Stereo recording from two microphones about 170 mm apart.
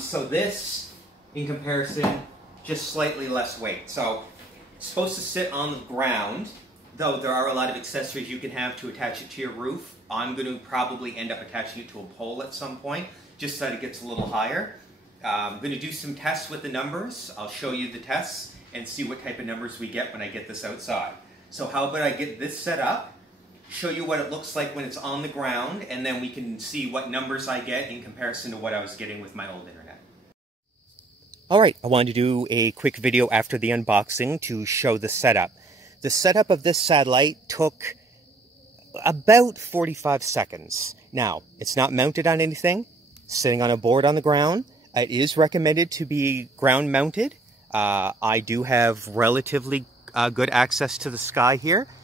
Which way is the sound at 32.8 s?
5° right (ahead or behind).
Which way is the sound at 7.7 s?
5° right (ahead or behind).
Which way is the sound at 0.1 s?
10° left (ahead or behind).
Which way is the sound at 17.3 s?
Centre (ahead or behind).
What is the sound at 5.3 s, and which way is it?
Speech, 15° right (ahead or behind).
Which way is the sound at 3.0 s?
5° right (ahead or behind).